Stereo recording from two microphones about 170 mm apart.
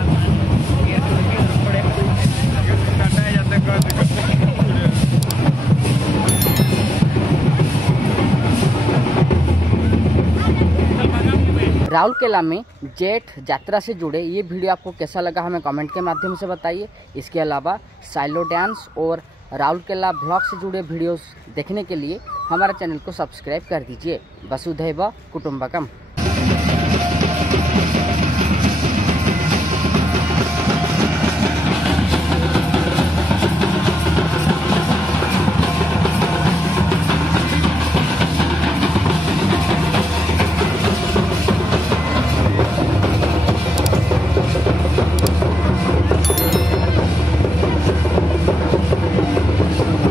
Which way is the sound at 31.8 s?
Centre (ahead or behind).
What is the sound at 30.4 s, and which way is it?
Music, 20° right (ahead or behind).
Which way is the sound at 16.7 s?
25° right (ahead or behind).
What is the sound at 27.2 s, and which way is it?
Music, 40° right (ahead or behind).